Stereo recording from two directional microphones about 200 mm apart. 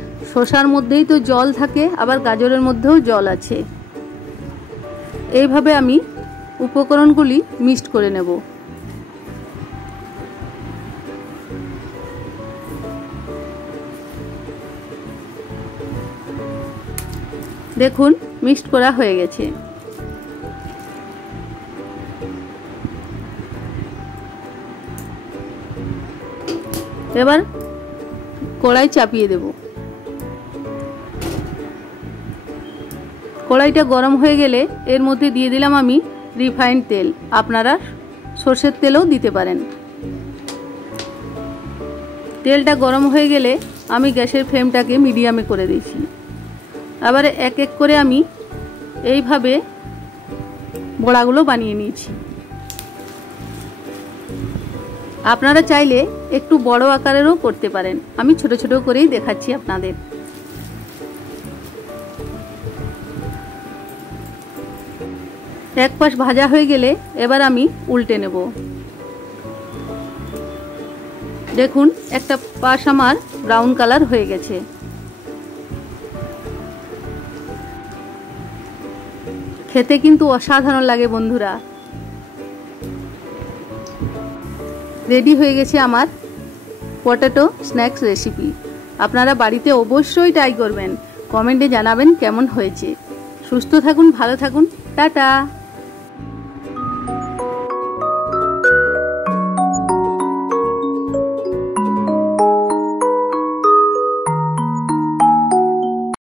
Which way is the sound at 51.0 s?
15° left (ahead or behind).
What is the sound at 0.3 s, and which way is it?
A woman's voice, 15° left (ahead or behind).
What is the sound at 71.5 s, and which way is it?
Speech, centre (ahead or behind).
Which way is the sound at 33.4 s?
10° left (ahead or behind).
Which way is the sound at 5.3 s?
10° left (ahead or behind).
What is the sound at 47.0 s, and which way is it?
A woman's voice, 5° left (ahead or behind).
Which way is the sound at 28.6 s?
25° left (ahead or behind).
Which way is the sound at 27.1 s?
10° left (ahead or behind).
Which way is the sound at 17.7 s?
10° left (ahead or behind).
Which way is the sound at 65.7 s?
10° left (ahead or behind).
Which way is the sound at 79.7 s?
10° left (ahead or behind).